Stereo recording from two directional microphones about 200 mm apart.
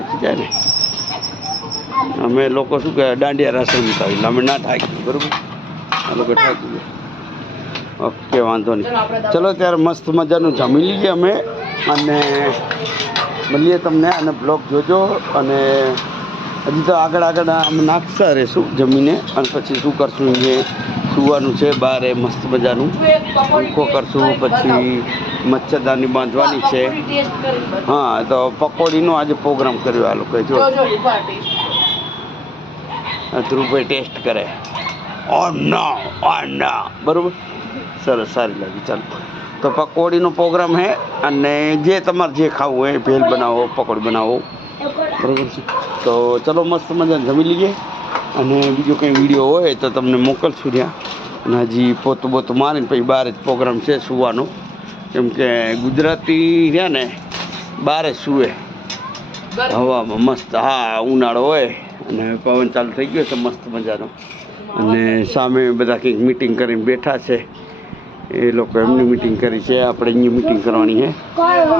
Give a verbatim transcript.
છે ને અમે લોકો શું કહે દાંડિયા રાસ રમતા હોય એટલે અમે ના થાકી બરાબર આ લોકો થાકી ગયા ઓકે વાંધો નહીં ચલો ત્યારે મસ્ત મજાનું જમી લઈએ અમે અને મળીએ તમને અને બ્લોગ જોજો અને હજી તો આગળ આગળ અમે નાખતા રહીશું જમીને અને પછી શું કરશું એ સુવાનું છે બહાર એ મસ્ત મજાનું પંખો કરશું પછી મચ્છરદાની બાંધવાની છે હા તો પકોડીનો આજે પ્રોગ્રામ કર્યો આ લોકોએ જો ધ્રુવભાઈ ટેસ્ટ કરે ઓ ના ઓ ના બરાબર સરસ સારી લાગી ચાલો તો પકોડીનો પ્રોગ્રામ છે અને જે તમારે જે ખાવું હોય ભેલ બનાવો પકોડી બનાવો બરાબર છે તો ચલો મસ્ત મજાને જમી લઈએ અને બીજો કંઈ વિડીયો હોય તો તમને મોકલશું ત્યાં અને હજી પોતું બોતું મારીને પછી બહાર જ પ્રોગ્રામ છે સુવાનો કેમ કે ગુજરાતી રહ્યા ને બહાર સૂવે હવામાં મસ્ત હા ઉનાળો હોય અને પવન ચાલુ થઈ ગયો છે મસ્ત મજાનો અને સામે બધા કંઈક મિટિંગ કરીને બેઠા છે એ લોકો એમની મિટિંગ કરી છે આપણે અહીંયા મિટિંગ કરવાની છે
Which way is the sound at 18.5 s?
5° right (ahead or behind).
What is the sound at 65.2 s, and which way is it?
Speech, 25° right (ahead or behind).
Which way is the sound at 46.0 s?
20° right (ahead or behind).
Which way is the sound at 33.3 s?
5° right (ahead or behind).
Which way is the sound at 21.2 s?
5° right (ahead or behind).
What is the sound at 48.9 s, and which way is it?
Speech, 35° right (ahead or behind).